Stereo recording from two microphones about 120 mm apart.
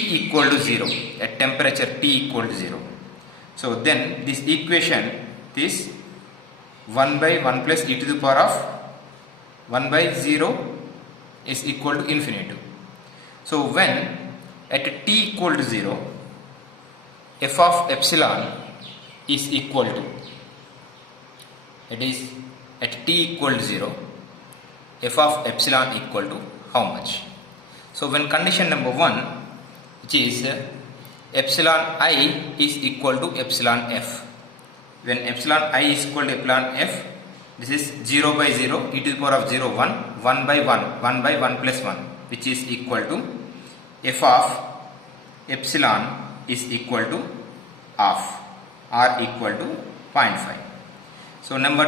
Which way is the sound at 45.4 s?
20° left (ahead or behind).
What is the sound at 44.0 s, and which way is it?
A man's voice, 20° left (ahead or behind).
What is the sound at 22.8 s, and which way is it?
A man's voice, 35° left (ahead or behind).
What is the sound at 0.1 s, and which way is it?
A man's voice, 25° left (ahead or behind).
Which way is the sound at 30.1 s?
40° left (ahead or behind).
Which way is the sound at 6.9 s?
30° left (ahead or behind).